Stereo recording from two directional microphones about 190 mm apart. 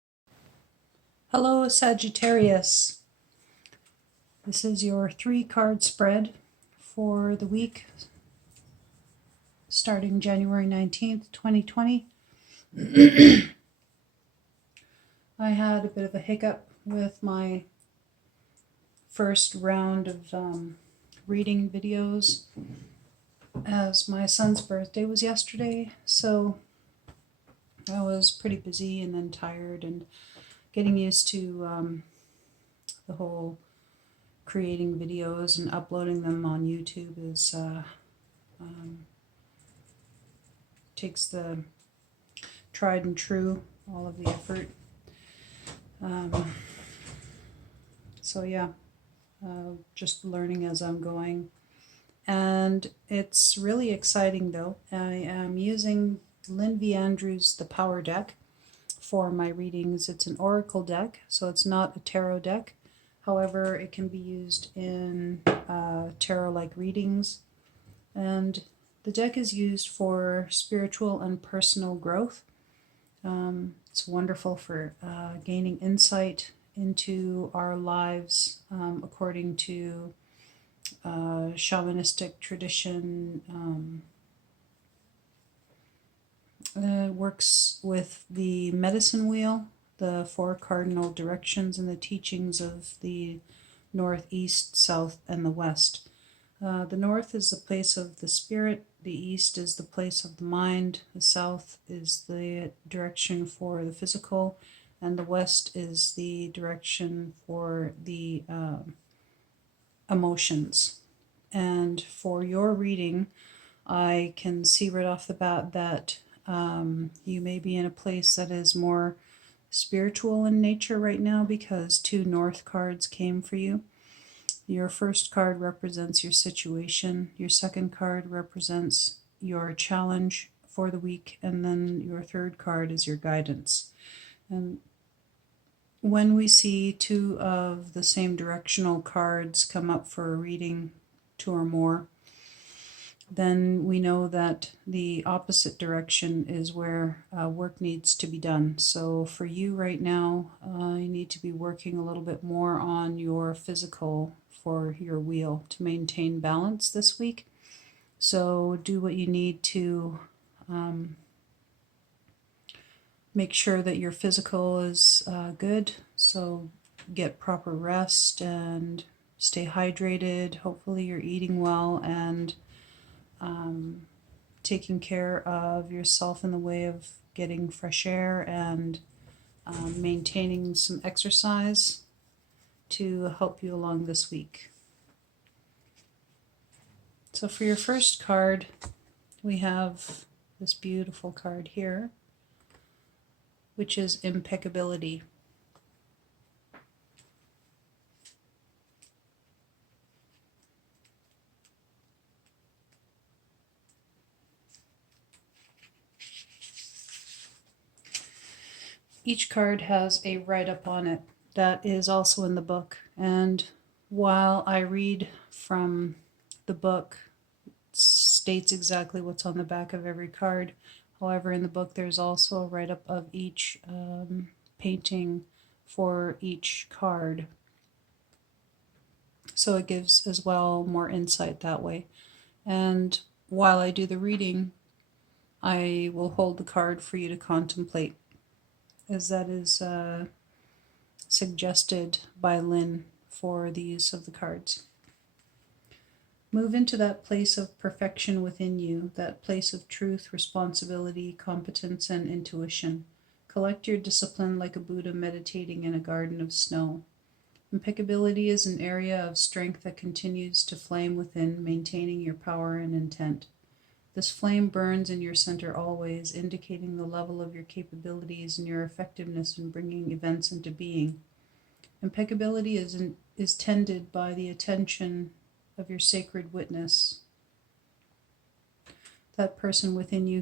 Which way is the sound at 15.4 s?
45° right (ahead or behind).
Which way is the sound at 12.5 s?
40° right (ahead or behind).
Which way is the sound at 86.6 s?
40° right (ahead or behind).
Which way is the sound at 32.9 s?
35° right (ahead or behind).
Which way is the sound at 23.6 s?
50° right (ahead or behind).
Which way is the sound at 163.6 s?
40° right (ahead or behind).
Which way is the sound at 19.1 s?
40° right (ahead or behind).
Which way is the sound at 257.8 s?
45° right (ahead or behind).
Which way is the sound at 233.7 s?
35° right (ahead or behind).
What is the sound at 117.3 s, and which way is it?
Speech, 40° right (ahead or behind).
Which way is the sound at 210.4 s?
45° right (ahead or behind).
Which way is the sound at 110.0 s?
40° right (ahead or behind).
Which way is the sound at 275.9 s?
45° right (ahead or behind).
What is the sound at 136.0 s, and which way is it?
Speech, 40° right (ahead or behind).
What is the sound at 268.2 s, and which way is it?
Speech, 45° right (ahead or behind).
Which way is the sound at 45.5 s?
40° right (ahead or behind).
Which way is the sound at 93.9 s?
35° right (ahead or behind).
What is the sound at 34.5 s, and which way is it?
Speech, 35° right (ahead or behind).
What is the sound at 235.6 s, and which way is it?
Speech, 35° right (ahead or behind).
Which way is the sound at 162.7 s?
45° right (ahead or behind).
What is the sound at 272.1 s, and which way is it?
Speech, 45° right (ahead or behind).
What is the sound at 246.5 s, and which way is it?
Speech, 45° right (ahead or behind).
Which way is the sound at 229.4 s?
40° right (ahead or behind).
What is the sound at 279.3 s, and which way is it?
Speech, 45° right (ahead or behind).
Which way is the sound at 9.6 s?
50° right (ahead or behind).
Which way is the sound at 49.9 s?
40° right (ahead or behind).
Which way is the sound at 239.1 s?
45° right (ahead or behind).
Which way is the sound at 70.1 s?
35° right (ahead or behind).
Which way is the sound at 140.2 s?
40° right (ahead or behind).